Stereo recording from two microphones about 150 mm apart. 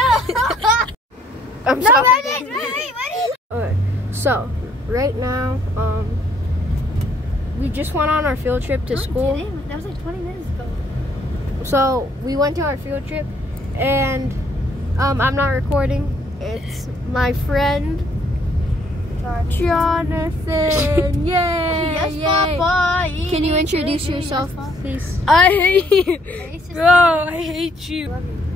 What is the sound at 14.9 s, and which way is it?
Speech, 20° right (ahead or behind).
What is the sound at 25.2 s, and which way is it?
A woman's voice, centre (ahead or behind).